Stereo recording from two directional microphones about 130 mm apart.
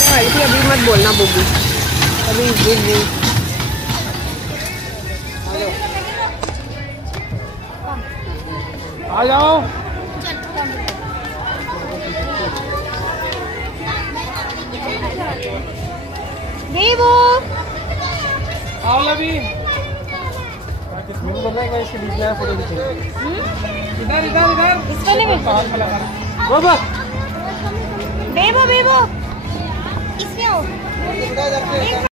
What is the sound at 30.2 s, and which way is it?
Music, 45° right (ahead or behind).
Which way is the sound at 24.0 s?
50° right (ahead or behind).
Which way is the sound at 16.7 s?
45° right (ahead or behind).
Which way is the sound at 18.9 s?
55° right (ahead or behind).